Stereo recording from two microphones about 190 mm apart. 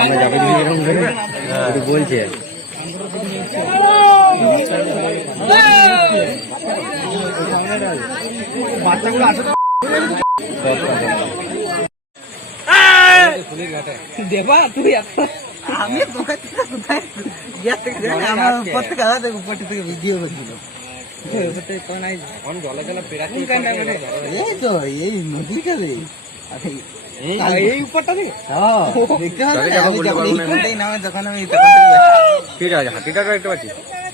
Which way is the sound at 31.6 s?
45° right (ahead or behind).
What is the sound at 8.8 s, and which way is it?
Speech, 55° right (ahead or behind).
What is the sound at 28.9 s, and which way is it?
Speech, 55° left (ahead or behind).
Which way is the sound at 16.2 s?
15° left (ahead or behind).